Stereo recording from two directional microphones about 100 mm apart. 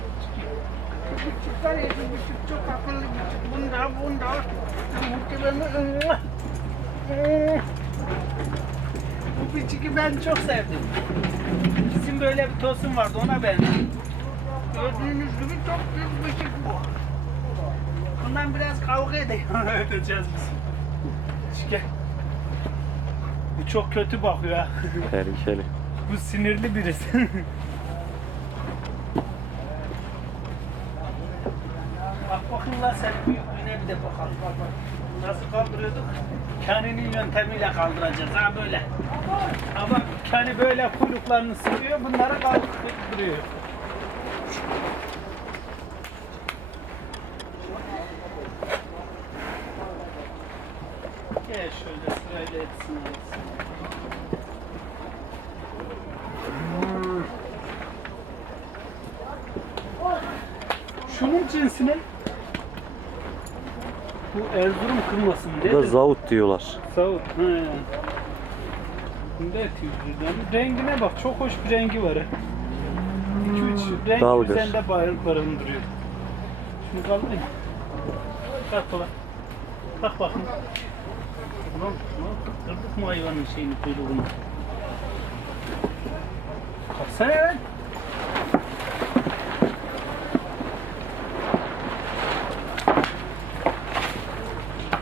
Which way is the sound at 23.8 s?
15° left (ahead or behind).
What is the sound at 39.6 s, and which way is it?
Speech, 15° left (ahead or behind).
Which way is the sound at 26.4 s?
10° left (ahead or behind).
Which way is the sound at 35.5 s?
15° left (ahead or behind).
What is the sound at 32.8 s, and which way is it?
Speech, 20° left (ahead or behind).